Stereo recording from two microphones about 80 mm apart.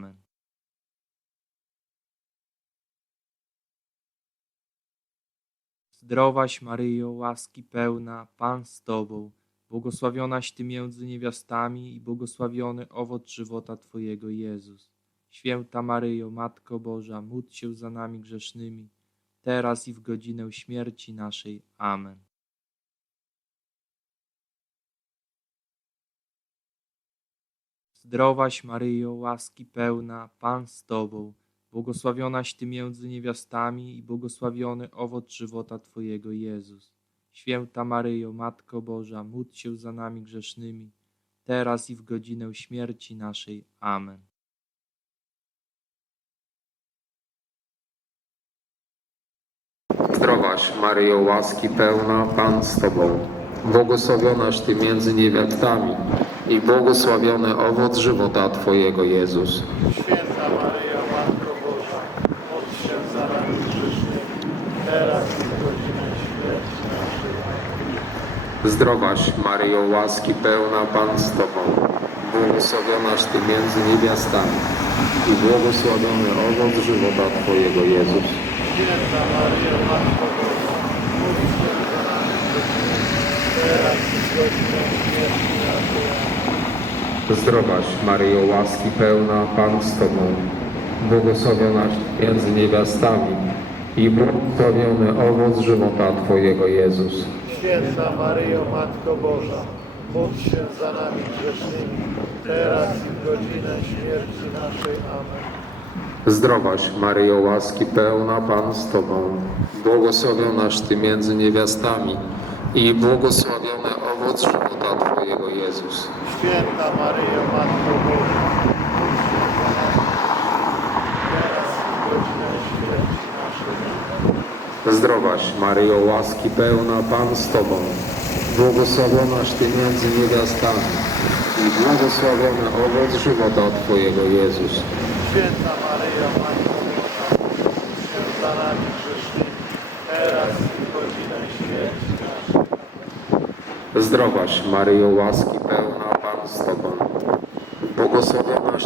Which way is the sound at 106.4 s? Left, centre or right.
Right.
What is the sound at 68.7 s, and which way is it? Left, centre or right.
Speech, right.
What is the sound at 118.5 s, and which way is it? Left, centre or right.
Vehicle, left.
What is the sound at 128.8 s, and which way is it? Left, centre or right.
Speech, right.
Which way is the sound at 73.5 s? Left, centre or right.
Left.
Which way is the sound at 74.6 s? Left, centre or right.
Left.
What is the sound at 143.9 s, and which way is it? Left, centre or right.
Speech, right.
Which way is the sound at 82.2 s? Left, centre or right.
Left.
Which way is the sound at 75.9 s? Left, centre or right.
Left.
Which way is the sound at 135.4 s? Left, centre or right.
Right.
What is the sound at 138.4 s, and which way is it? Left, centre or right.
Speech, right.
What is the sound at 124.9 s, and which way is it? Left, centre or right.
Speech, right.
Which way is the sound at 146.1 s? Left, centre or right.
Right.